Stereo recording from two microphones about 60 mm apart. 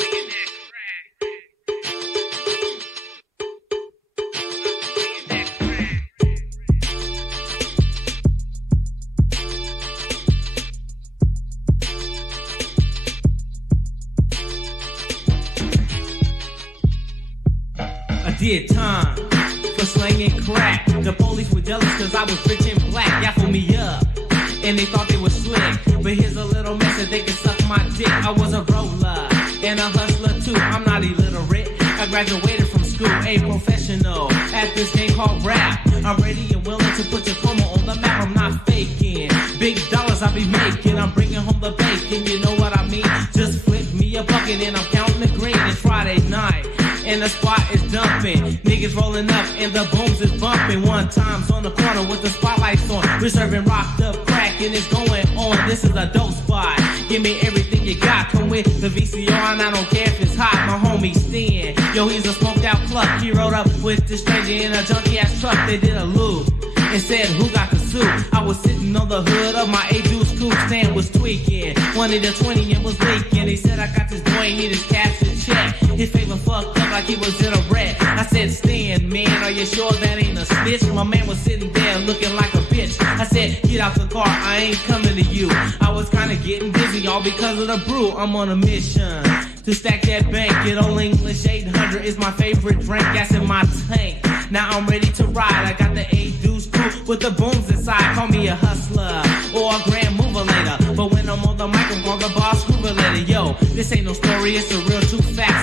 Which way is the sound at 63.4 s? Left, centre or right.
Centre.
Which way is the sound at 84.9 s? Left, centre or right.
Right.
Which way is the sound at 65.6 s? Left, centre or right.
Centre.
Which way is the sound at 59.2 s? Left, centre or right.
Right.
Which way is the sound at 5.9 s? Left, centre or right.
Centre.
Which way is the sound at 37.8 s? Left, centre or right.
Right.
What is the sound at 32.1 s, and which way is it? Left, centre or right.
Music, centre.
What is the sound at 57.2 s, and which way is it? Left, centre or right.
Music, centre.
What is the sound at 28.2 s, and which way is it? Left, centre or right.
Music, centre.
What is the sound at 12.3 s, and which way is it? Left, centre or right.
Music, right.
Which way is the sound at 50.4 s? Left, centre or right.
Centre.